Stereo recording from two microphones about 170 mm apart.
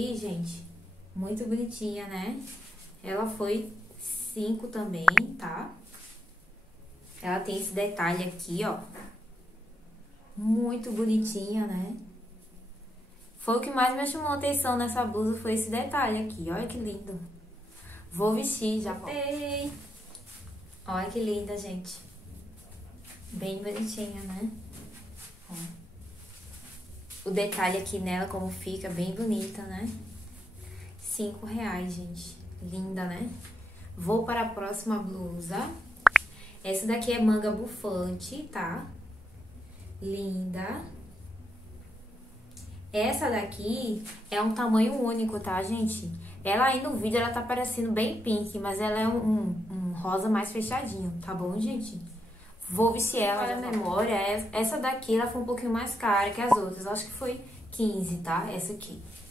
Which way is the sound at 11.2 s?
15° right (ahead or behind).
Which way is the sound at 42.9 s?
Centre (ahead or behind).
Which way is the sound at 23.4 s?
Centre (ahead or behind).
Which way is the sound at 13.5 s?
10° left (ahead or behind).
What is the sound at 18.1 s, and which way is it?
A woman's voice, 15° left (ahead or behind).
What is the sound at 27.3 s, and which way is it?
A woman's voice, 5° left (ahead or behind).